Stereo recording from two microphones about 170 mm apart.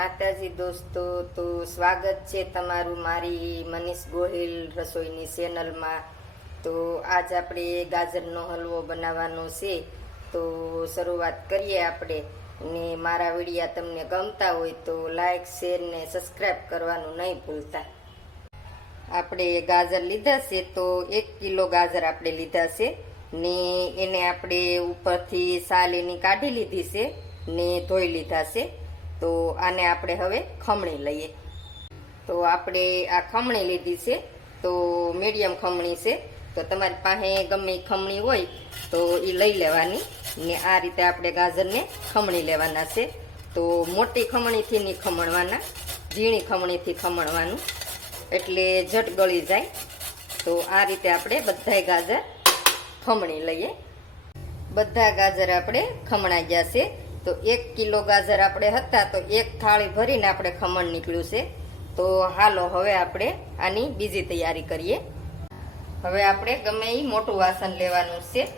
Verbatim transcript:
માતાજી દોસ્તો, તો સ્વાગત છે તમારું મારી મનીષ ગોહિલ રસોઈની ચેનલમાં। તો આજ આપણે ગાજરનો હલવો બનાવવાનો છે, તો શરૂઆત કરીએ આપણે। ને મારા વિડીયા તમને ગમતા હોય તો લાઈક શેર ને સબસ્ક્રાઈબ કરવાનું નહીં ભૂલતા। આપણે ગાજર લીધા છે, તો એક કિલો ગાજર આપણે લીધા છે ને એને આપણે ઉપરથી સાલ એની કાઢી લીધી છે ને ધોઈ લીધા છે। તો આને આપણે હવે ખમણી લઈએ। તો આપણે આ ખમણી લીધી છે, તો મીડિયમ ખમણી છે। તો તમારી પાસે ગમે ખમણી હોય તો એ લઈ લેવાની ને આ રીતે આપણે ગાજરને ખમણી લેવાના છે। તો મોટી ખમણીથી નહીં ખમણવાના, ઝીણી ખમણીથી ખમણવાનું, એટલે ઝટ ગળી જાય। તો આ રીતે આપણે બધાય ગાજર ખમણી લઈએ। બધા ગાજર આપણે ખમણાઈ ગયા છે। તો એક કિલો ગાજર આપણે હતા, તો એક થાળી ભરીને આપણે ખમણ નીકળ્યું છે। તો હાલો હવે આપણે આની બીજી તૈયારી કરીએ। હવે આપણે ગમે એ મોટું વાસણ લેવાનું છે।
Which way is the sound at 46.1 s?
35° left (ahead or behind).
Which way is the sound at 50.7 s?
35° left (ahead or behind).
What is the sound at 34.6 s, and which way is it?
A woman's voice, 20° left (ahead or behind).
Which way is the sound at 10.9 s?
15° left (ahead or behind).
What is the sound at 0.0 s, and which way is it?
A woman's voice, 15° left (ahead or behind).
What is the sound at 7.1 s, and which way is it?
Speech, 20° left (ahead or behind).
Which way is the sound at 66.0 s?
5° right (ahead or behind).